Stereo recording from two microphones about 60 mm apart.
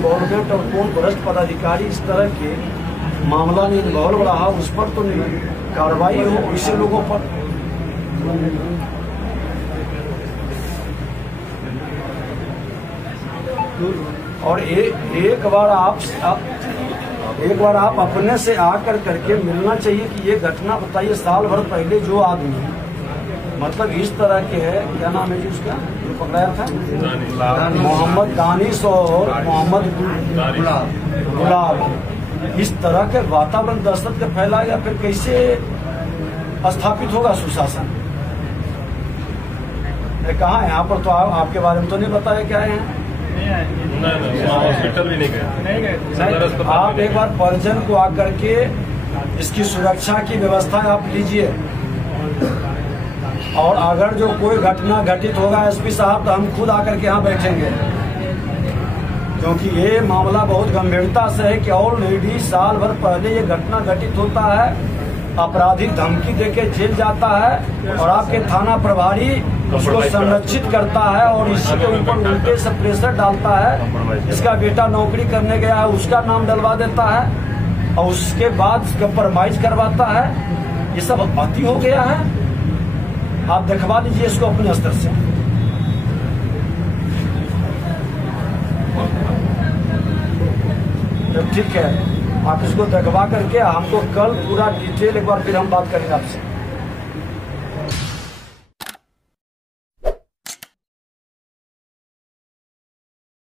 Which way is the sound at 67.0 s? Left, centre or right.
Centre.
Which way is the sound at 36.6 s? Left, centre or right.
Centre.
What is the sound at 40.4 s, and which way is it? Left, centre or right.
Speech, centre.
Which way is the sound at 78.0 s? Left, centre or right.
Centre.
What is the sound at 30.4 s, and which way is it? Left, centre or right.
Speech, left.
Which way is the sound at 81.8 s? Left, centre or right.
Centre.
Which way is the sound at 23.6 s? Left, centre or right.
Centre.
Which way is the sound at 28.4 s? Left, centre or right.
Centre.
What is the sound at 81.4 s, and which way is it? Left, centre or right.
Speech, left.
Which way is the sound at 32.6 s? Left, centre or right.
Centre.